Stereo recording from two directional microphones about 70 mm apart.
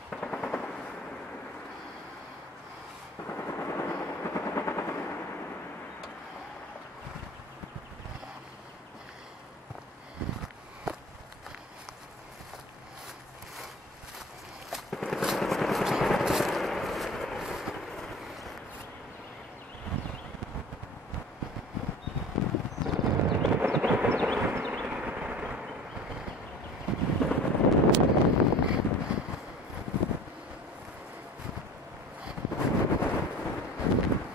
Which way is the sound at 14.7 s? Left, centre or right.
Centre.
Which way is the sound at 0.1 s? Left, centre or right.
Centre.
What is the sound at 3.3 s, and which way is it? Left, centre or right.
Helicopter, left.